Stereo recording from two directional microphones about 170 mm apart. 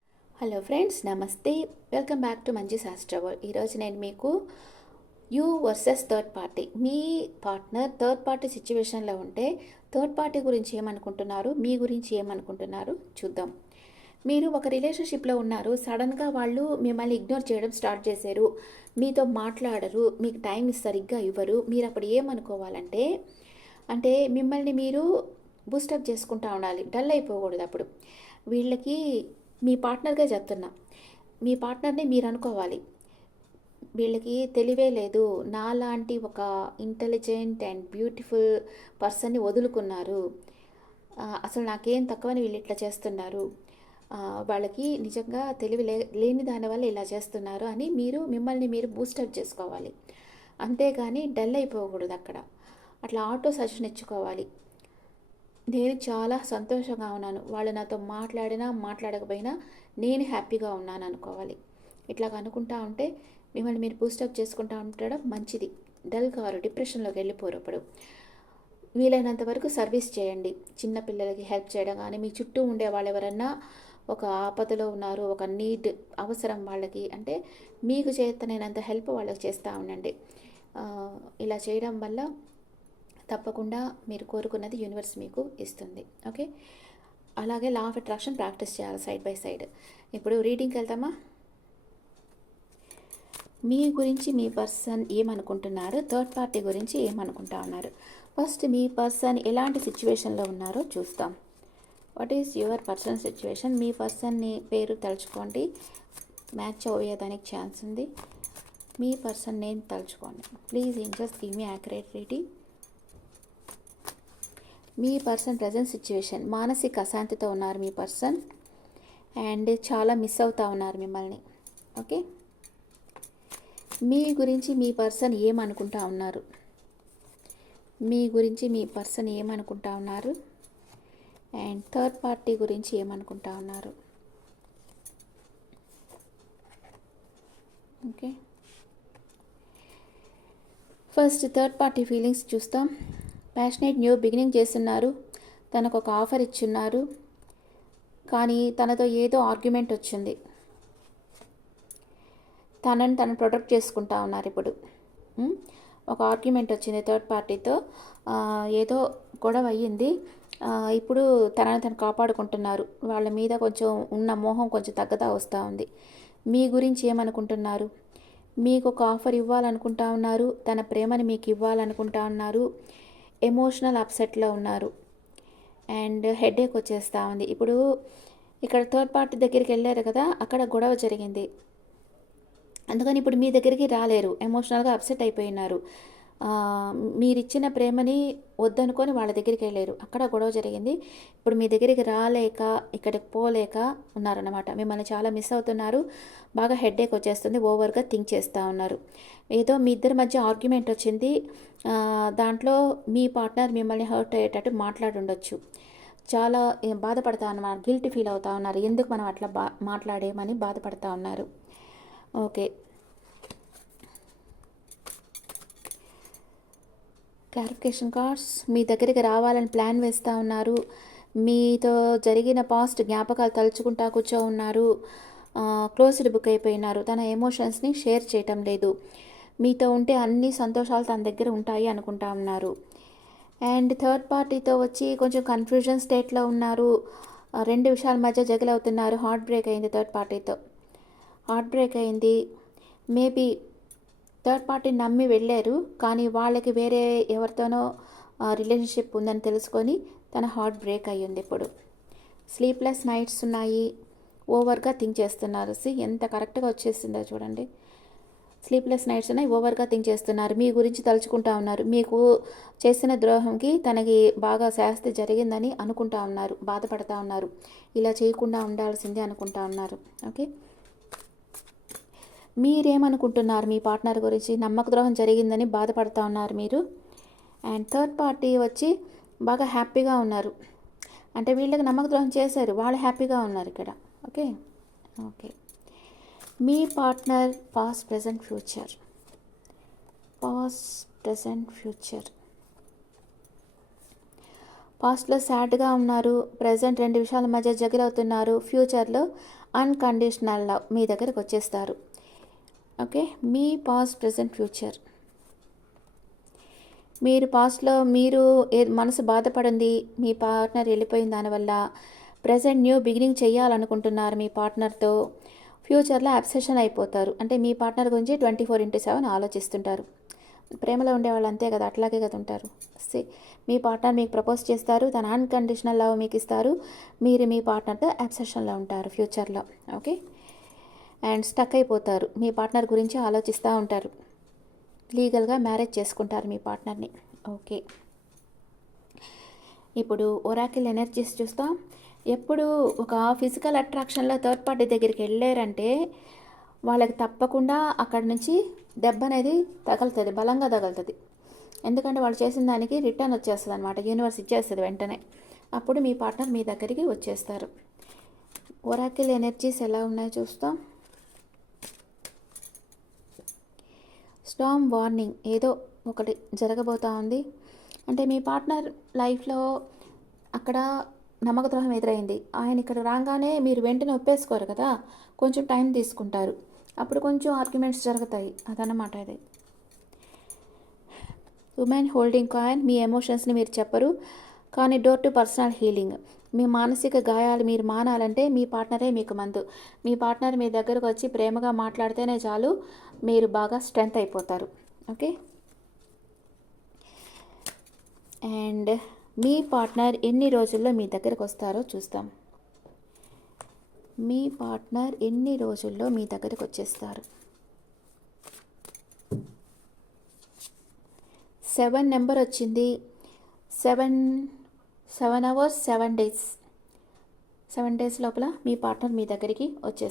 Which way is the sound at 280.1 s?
20° left (ahead or behind).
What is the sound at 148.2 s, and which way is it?
A woman's voice, 25° left (ahead or behind).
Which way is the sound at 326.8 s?
20° left (ahead or behind).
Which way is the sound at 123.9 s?
20° left (ahead or behind).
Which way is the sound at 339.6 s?
10° left (ahead or behind).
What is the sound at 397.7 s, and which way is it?
Scissors, 40° left (ahead or behind).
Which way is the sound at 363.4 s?
25° left (ahead or behind).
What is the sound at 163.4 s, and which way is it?
Speech, 25° left (ahead or behind).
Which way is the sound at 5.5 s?
Centre (ahead or behind).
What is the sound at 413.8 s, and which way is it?
A woman's voice, 10° left (ahead or behind).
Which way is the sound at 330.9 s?
20° left (ahead or behind).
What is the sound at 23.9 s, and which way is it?
Speech, centre (ahead or behind).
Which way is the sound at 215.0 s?
35° left (ahead or behind).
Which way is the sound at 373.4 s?
20° right (ahead or behind).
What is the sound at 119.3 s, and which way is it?
A woman's voice, 30° left (ahead or behind).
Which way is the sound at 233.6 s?
20° left (ahead or behind).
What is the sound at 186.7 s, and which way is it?
Speech, 30° left (ahead or behind).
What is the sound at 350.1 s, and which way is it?
A woman's voice, 20° left (ahead or behind).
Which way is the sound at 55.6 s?
5° left (ahead or behind).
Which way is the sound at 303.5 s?
25° left (ahead or behind).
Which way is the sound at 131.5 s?
30° left (ahead or behind).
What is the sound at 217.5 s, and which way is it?
Speech, 25° left (ahead or behind).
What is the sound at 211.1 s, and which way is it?
A woman's voice, centre (ahead or behind).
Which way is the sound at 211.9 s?
30° left (ahead or behind).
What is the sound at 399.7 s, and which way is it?
A woman's voice, 10° left (ahead or behind).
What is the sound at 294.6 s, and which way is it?
A woman's voice, 20° left (ahead or behind).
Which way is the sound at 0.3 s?
Centre (ahead or behind).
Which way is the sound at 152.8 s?
20° left (ahead or behind).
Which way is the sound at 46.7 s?
5° left (ahead or behind).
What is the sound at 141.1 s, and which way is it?
A woman's voice, 30° left (ahead or behind).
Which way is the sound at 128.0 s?
25° left (ahead or behind).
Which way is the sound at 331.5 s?
25° left (ahead or behind).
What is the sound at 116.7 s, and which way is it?
Speech, 25° left (ahead or behind).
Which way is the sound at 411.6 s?
25° left (ahead or behind).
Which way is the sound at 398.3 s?
20° left (ahead or behind).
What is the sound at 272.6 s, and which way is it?
A woman's voice, 15° left (ahead or behind).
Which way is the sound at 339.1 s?
30° left (ahead or behind).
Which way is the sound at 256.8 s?
25° left (ahead or behind).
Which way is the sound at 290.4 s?
20° left (ahead or behind).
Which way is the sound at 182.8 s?
35° left (ahead or behind).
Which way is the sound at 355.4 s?
20° right (ahead or behind).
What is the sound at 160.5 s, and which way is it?
A woman's voice, 10° left (ahead or behind).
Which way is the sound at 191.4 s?
40° left (ahead or behind).